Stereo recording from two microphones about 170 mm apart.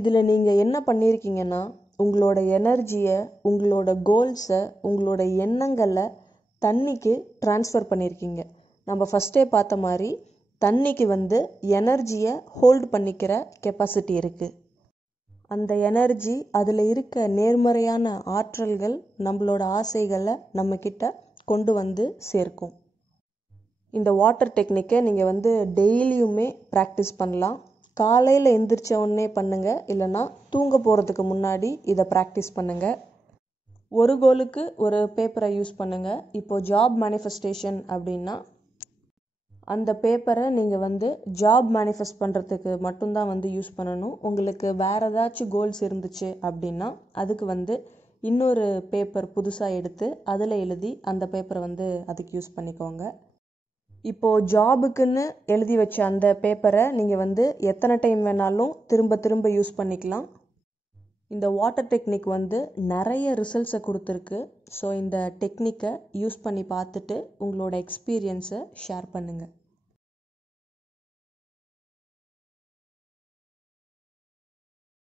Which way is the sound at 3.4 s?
25° left (ahead or behind).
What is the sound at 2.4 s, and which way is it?
A woman's voice, 10° left (ahead or behind).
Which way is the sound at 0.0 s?
25° left (ahead or behind).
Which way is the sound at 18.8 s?
20° left (ahead or behind).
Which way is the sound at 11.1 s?
25° left (ahead or behind).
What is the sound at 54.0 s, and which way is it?
A woman's voice, 5° left (ahead or behind).